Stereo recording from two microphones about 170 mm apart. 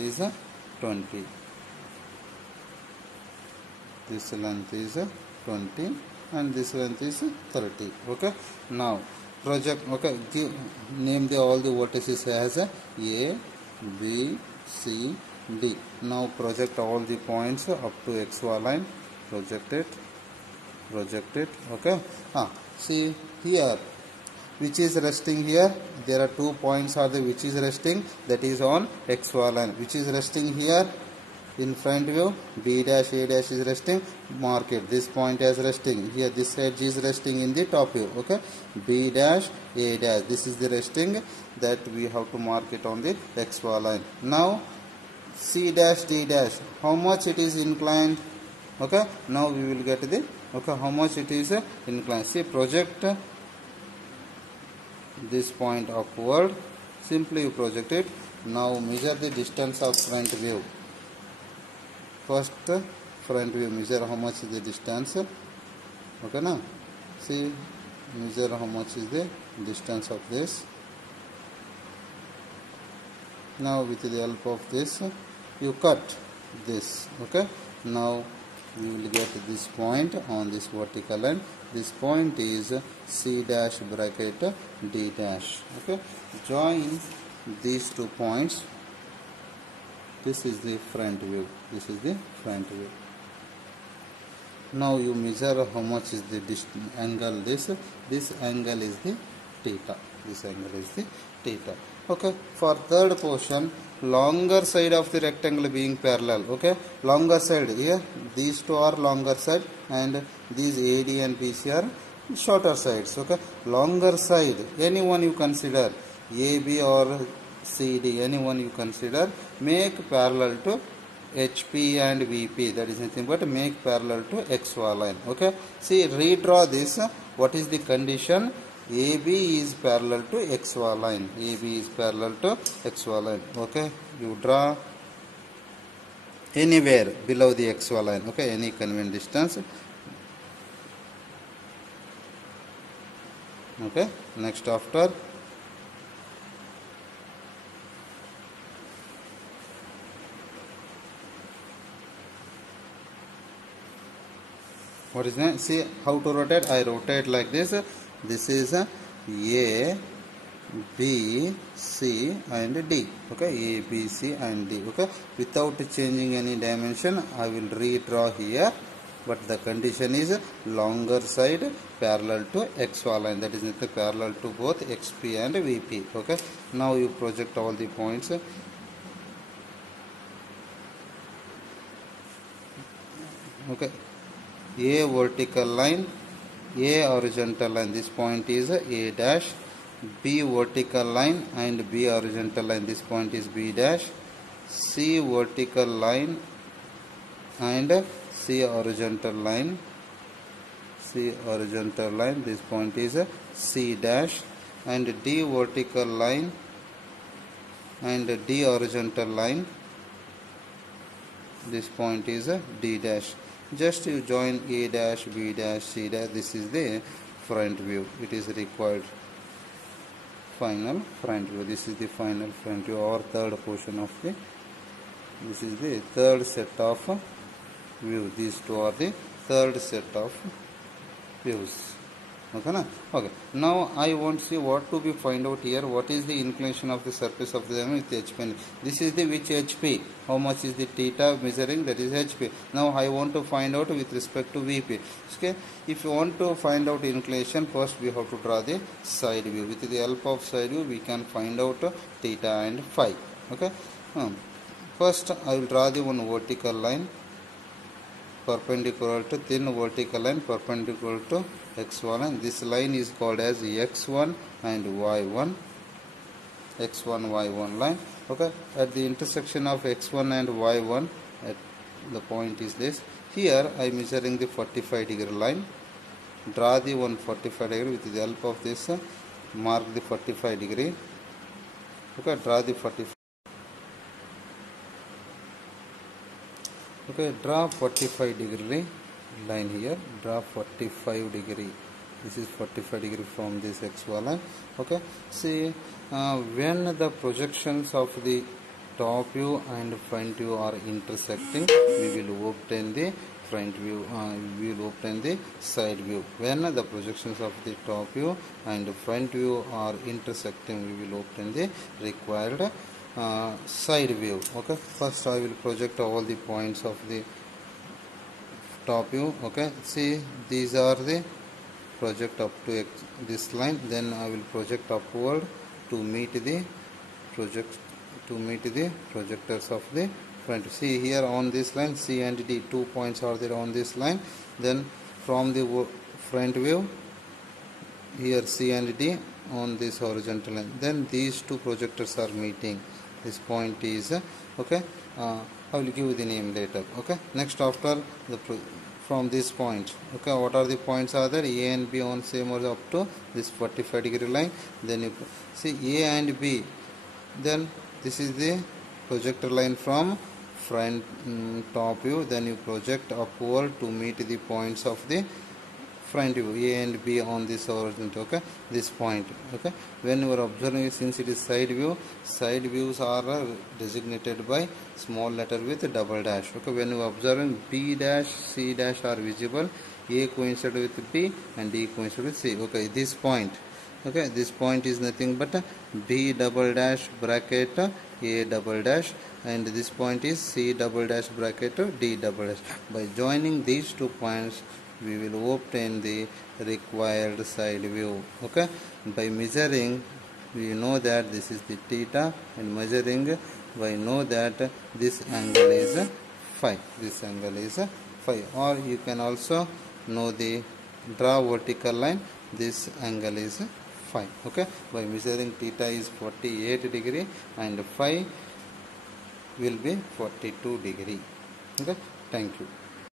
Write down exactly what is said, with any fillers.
is a twenty. This length is a twenty and this length is thirty. Okay. Now project. Okay. Give, name the all the vertices as a A, B, C, D. Now project all the points up to X Y line. Project it. Project it. Okay. Ah. See here. Which is resting here? There are two points are the which is resting, that is on X Y line. Which is resting here in front view? B dash A dash is resting. Mark it. This point as resting. Here this edge is resting in the top view. Okay. B dash A dash. This is the resting that we have to mark it on the X Y line. Now C dash D dash. How much it is inclined? Okay. Now we will get the okay how much it is inclined. See, project this point upward. Simply you project it. Now measure the distance of front view. First front view, measure how much is the distance. Okay now see, measure how much is the distance of this. Now with the help of this you cut this. Okay. Now you will get this point on this vertical line. This point is C dash bracket D dash. Okay. Join these two points. This is the front view. This is the front view. Now you measure how much is the distance, angle. This this angle is the theta. This angle is the theta. Okay. For third portion, longer side of the rectangle being parallel. Okay. Longer side here. These two are longer side and these A D and B C are shorter sides. Okay. Longer side, anyone you consider, A B or C D, anyone you consider, make parallel to H P and V P. That is nothing but make parallel to X Y line. Okay. See, redraw this. What is the condition? A B is parallel to X Y line. A B is parallel to X Y line. Okay. You draw anywhere below the X Y line. Okay. Any convenient distance. Okay. Next after what is that? See how to rotate. I rotate like this. This is a A, B, C and D. Okay. A, B, C and D. Okay. Without changing any dimension, I will redraw here. But the condition is longer side parallel to X Y line. That is parallel to both X P and V P. Okay. Now you project all the points. Okay. A vertical line, A horizontal line. This point is A dash. B vertical line and B horizontal line. This point is B dash. C vertical line and C horizontal line. C horizontal line. This point is C dash. And D vertical line and D horizontal line. This point is D dash. Just you join A dash, B dash, C dash. This is the front view. It is required. final front view. This is the final front view or third portion of the, this is the third set of view. These two are the third set of views. Okay, na? Okay. Now I want to see what to be find out here. What is the inclination of the surface of the diamond with H P? This is the which H P? How much is the theta measuring? That is H P. Now I want to find out with respect to V P. Okay. If you want to find out inclination, first we have to draw the side view. With the help of side view, we can find out theta and phi. Okay. Um, first I will draw the one vertical line perpendicular to thin vertical line perpendicular to x one, and this line is called as x one and y one, x one y one line. Okay, at the intersection of x one and y one, at the point is this. Here I am measuring the forty-five degree line. Draw the one forty-five degree with the help of this. Uh, mark the forty-five degree. Okay, draw the forty-five. Okay, draw forty-five degree line here. Draw forty-five degree. This is forty-five degree from this x one line. Okay, see uh, when the projections of the top view and front view are intersecting, we will obtain the front view. Uh, we will obtain the side view. When the projections of the top view and front view are intersecting, we will obtain the required Uh, side view. Okay, first I will project all the points of the top view. Okay, see these are the project up to x, this line, then I will project upward to meet the project to meet the projectors of the front. See here on this line, C and D, two points are there on this line. Then from the front view, here C and D on this horizontal line, then these two projectors are meeting. This point is uh, okay. Uh, I will give the name later. Okay. Next, after the from this point, okay, what are the points are there? A and B on same or up to this forty-five degree line. Then you see A and B. Then this is the projector line from front um, top view. Then you project upward to meet the points of the front view, A and B on this horizontal. Okay, this point. Okay, when you are observing, since it is side view, side views are uh, designated by small letter with double dash. Okay, when you are observing, B dash, C dash are visible, A coincide with B and D coincide with C. Okay, this point. Okay, this point is nothing but uh, B double dash bracket uh, A double dash, and this point is C double dash bracket uh, D double dash. By joining these two points, we will obtain the required side view. Okay, by measuring, we know that this is the theta, and measuring, we know that this angle is phi. This angle is phi. Or you can also know the draw vertical line. This angle is phi. Okay, by measuring, theta is forty-eight degree and phi will be forty-two degree. Okay, thank you.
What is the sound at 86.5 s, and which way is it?
Speech, 40° right (ahead or behind).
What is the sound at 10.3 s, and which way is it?
Speech, 20° right (ahead or behind).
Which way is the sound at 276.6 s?
Centre (ahead or behind).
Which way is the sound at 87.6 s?
20° right (ahead or behind).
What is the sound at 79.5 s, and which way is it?
Speech, 30° right (ahead or behind).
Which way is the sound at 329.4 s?
10° left (ahead or behind).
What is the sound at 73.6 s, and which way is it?
Speech, 25° right (ahead or behind).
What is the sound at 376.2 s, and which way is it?
Speech, centre (ahead or behind).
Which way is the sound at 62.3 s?
25° right (ahead or behind).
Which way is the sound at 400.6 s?
10° right (ahead or behind).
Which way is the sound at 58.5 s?
25° right (ahead or behind).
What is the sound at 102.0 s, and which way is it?
A woman's voice, centre (ahead or behind).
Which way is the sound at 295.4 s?
10° right (ahead or behind).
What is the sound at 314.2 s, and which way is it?
Speech, 15° right (ahead or behind).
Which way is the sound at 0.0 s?
10° right (ahead or behind).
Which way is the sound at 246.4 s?
15° right (ahead or behind).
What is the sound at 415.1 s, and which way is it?
Speech, 15° right (ahead or behind).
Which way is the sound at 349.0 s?
Centre (ahead or behind).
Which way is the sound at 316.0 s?
10° left (ahead or behind).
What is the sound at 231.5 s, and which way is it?
Speech, 10° right (ahead or behind).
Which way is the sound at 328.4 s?
15° left (ahead or behind).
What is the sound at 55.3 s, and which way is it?
Speech, 10° right (ahead or behind).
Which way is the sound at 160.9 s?
20° right (ahead or behind).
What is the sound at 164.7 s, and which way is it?
Speech, 20° right (ahead or behind).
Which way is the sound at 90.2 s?
35° right (ahead or behind).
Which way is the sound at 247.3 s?
5° left (ahead or behind).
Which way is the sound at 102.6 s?
20° right (ahead or behind).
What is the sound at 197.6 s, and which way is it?
Speech, 5° right (ahead or behind).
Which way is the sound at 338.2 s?
5° left (ahead or behind).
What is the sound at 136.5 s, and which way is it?
A man's voice, centre (ahead or behind).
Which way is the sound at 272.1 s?
5° right (ahead or behind).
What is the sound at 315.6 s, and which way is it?
Speech, centre (ahead or behind).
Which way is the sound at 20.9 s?
15° right (ahead or behind).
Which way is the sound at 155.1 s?
10° right (ahead or behind).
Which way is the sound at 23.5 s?
30° right (ahead or behind).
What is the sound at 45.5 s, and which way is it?
Speech, 20° right (ahead or behind).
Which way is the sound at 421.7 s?
10° right (ahead or behind).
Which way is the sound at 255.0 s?
Centre (ahead or behind).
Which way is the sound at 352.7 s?
5° right (ahead or behind).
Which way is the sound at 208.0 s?
Centre (ahead or behind).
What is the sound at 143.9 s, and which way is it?
Speech, centre (ahead or behind).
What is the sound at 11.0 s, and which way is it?
Speech, 35° right (ahead or behind).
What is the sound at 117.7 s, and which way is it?
A man's voice, 10° right (ahead or behind).